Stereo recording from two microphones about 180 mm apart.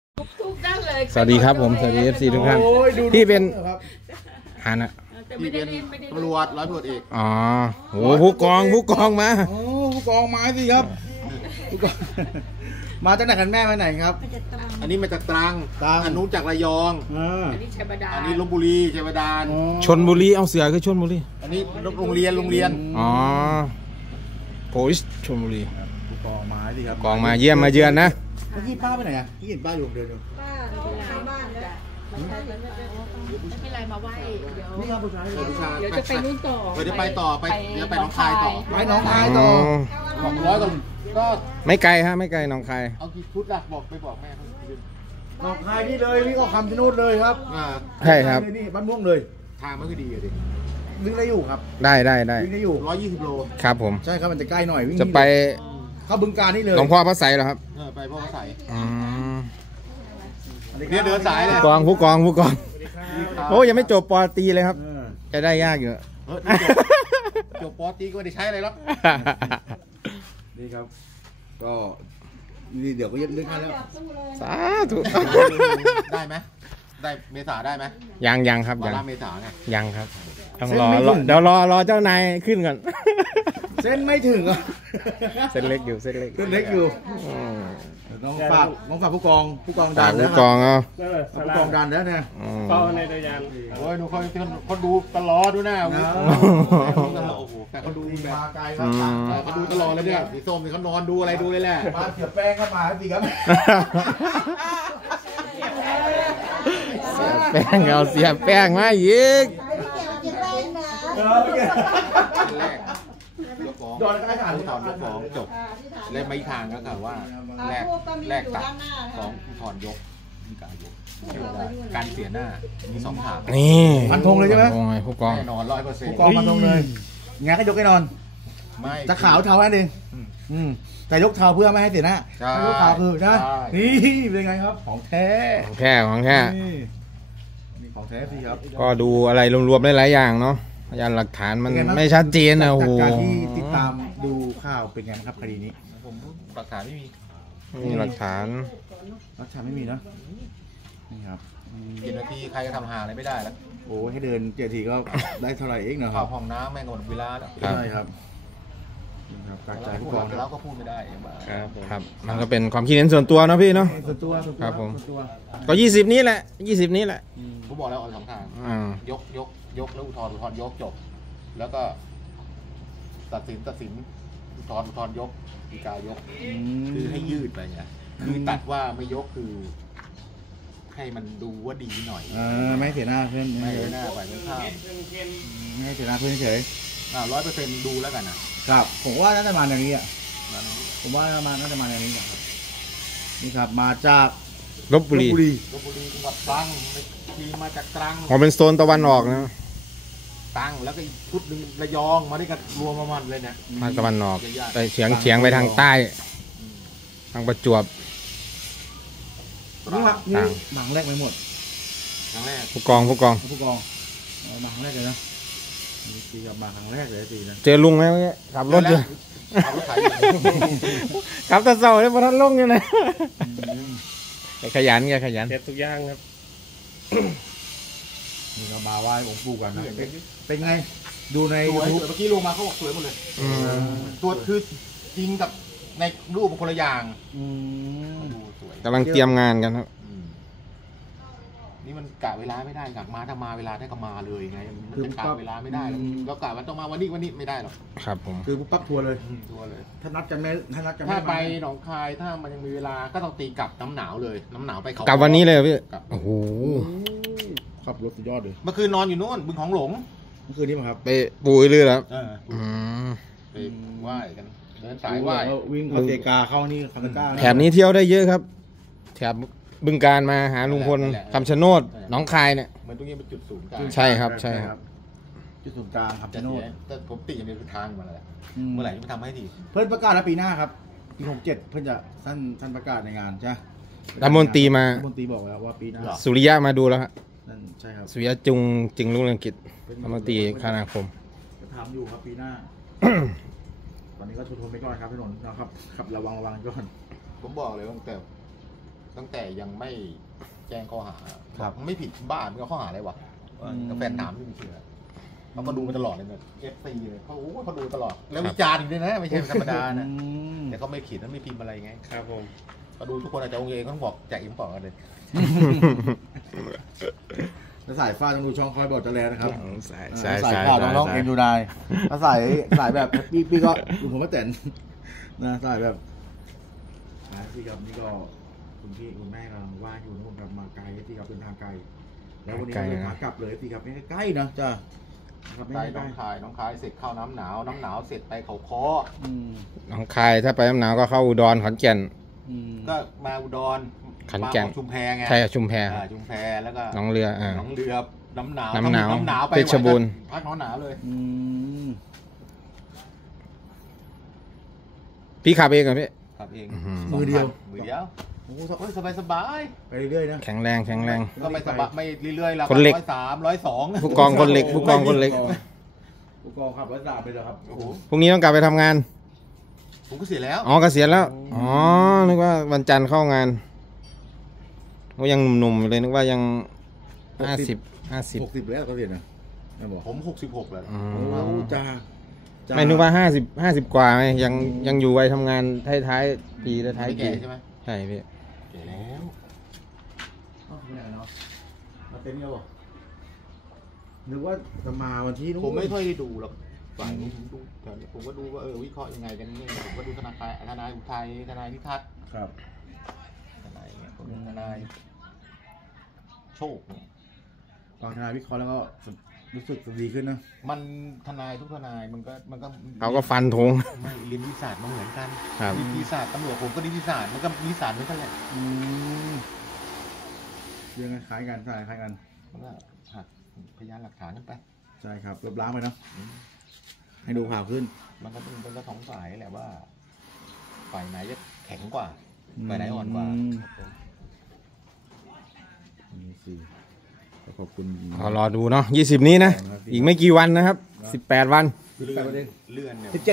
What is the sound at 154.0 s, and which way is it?
Speech, 70° right (ahead or behind).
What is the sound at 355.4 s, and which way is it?
Cattle, 5° left (ahead or behind).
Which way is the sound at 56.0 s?
70° right (ahead or behind).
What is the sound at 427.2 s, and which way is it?
A man's voice, 65° right (ahead or behind).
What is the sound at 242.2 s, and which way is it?
Speech, 5° right (ahead or behind).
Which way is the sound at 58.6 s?
5° right (ahead or behind).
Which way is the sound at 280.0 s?
70° right (ahead or behind).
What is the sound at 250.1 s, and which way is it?
Speech, 70° right (ahead or behind).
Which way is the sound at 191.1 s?
70° right (ahead or behind).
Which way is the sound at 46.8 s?
70° right (ahead or behind).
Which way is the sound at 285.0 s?
65° right (ahead or behind).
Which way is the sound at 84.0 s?
70° right (ahead or behind).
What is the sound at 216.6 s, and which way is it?
Speech, 60° right (ahead or behind).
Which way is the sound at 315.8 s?
5° left (ahead or behind).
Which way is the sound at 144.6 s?
70° right (ahead or behind).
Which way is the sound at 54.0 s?
70° right (ahead or behind).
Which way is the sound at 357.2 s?
70° right (ahead or behind).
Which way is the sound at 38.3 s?
25° left (ahead or behind).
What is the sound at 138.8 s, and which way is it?
Speech, 15° right (ahead or behind).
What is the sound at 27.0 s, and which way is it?
Speech, centre (ahead or behind).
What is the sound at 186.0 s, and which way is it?
Speech, 60° right (ahead or behind).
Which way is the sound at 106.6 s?
5° left (ahead or behind).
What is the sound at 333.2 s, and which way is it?
Speech, 70° right (ahead or behind).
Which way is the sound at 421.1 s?
70° right (ahead or behind).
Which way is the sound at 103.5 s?
5° left (ahead or behind).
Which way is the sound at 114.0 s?
65° right (ahead or behind).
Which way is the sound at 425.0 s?
70° right (ahead or behind).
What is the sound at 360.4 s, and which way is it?
Speech, 5° left (ahead or behind).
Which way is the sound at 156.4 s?
Centre (ahead or behind).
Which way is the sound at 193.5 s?
65° right (ahead or behind).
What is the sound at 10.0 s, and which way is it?
Speech, 70° right (ahead or behind).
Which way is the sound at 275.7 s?
70° right (ahead or behind).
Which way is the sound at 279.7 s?
70° right (ahead or behind).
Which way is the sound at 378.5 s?
65° right (ahead or behind).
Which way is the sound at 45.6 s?
70° right (ahead or behind).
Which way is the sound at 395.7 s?
5° right (ahead or behind).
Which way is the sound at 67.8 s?
5° left (ahead or behind).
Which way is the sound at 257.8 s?
65° right (ahead or behind).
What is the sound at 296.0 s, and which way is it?
Speech, 70° right (ahead or behind).